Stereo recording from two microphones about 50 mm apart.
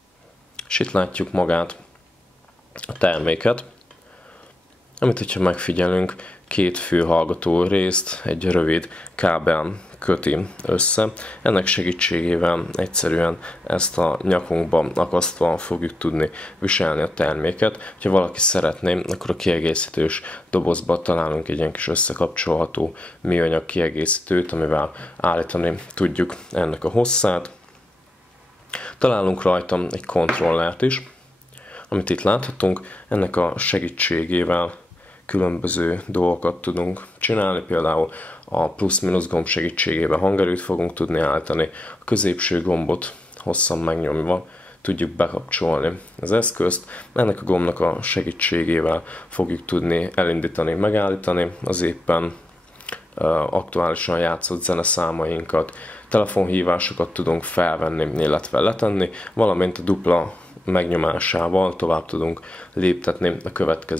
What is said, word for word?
És itt látjuk magát a terméket, amit, hogyha megfigyelünk, két fő hallgató részt egy rövid kábel köti össze. Ennek segítségével egyszerűen ezt a nyakunkba akasztva fogjuk tudni viselni a terméket. Ha valaki szeretné, akkor a kiegészítős dobozba találunk egy ilyen kis összekapcsolható műanyag kiegészítőt, amivel állítani tudjuk ennek a hosszát. Találunk rajta egy kontrollert is, amit itt láthatunk. Ennek a segítségével különböző dolgokat tudunk csinálni, például a plusz-minusz gomb segítségével hangerőt fogunk tudni állítani, a középső gombot hosszan megnyomva tudjuk bekapcsolni az eszközt, ennek a gombnak a segítségével fogjuk tudni elindítani, megállítani az éppen uh, aktuálisan játszott zeneszámainkat, telefonhívásokat tudunk felvenni, illetve letenni, valamint a dupla megnyomásával tovább tudunk léptetni a következő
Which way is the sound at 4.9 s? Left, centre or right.
Left.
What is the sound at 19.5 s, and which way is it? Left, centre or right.
Speech, left.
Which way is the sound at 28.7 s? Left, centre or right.
Left.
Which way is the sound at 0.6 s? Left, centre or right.
Centre.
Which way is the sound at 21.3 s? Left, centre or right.
Left.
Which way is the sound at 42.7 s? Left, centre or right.
Left.